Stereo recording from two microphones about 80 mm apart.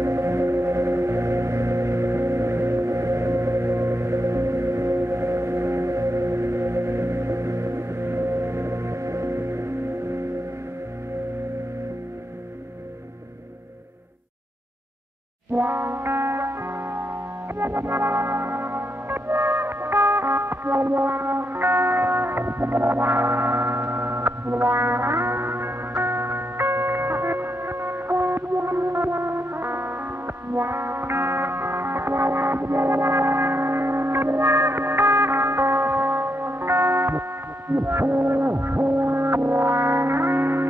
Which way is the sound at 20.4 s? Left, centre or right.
Right.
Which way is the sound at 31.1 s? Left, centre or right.
Right.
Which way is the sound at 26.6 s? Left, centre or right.
Right.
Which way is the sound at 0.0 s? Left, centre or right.
Right.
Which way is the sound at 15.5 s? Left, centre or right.
Right.